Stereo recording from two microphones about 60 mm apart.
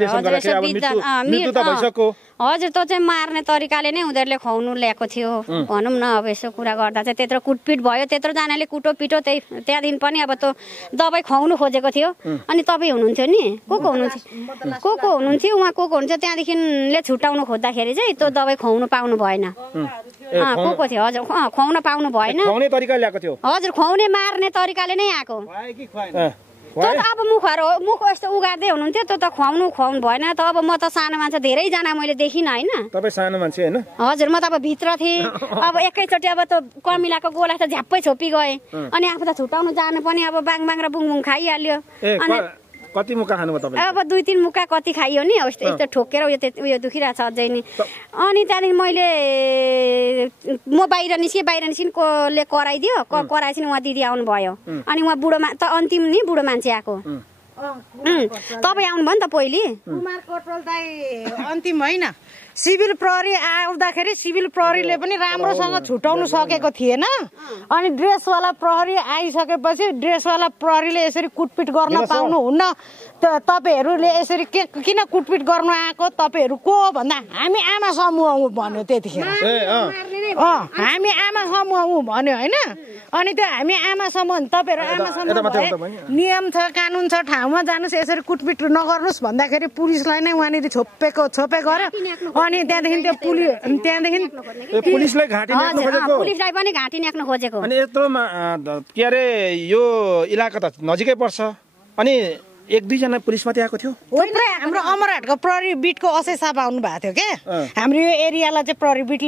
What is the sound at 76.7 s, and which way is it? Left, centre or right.
A woman's voice, centre.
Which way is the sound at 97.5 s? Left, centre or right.
Right.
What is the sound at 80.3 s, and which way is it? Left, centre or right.
A woman's voice, left.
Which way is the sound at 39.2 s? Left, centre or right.
Left.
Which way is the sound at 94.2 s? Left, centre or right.
Right.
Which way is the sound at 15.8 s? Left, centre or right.
Centre.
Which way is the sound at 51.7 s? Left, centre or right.
Left.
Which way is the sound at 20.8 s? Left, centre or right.
Left.